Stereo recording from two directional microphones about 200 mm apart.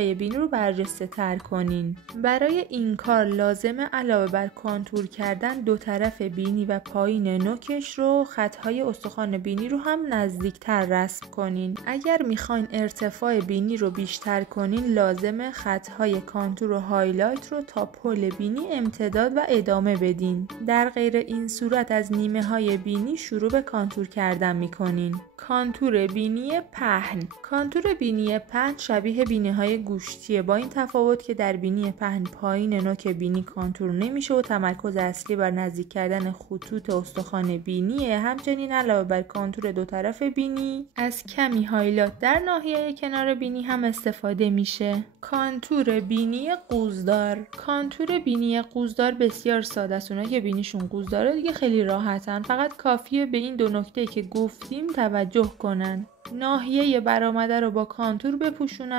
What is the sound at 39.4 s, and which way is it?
Speech, 35° right (ahead or behind).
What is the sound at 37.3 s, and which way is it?
A woman's voice, 35° right (ahead or behind).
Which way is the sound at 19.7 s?
40° right (ahead or behind).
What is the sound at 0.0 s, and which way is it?
A woman's voice, 35° right (ahead or behind).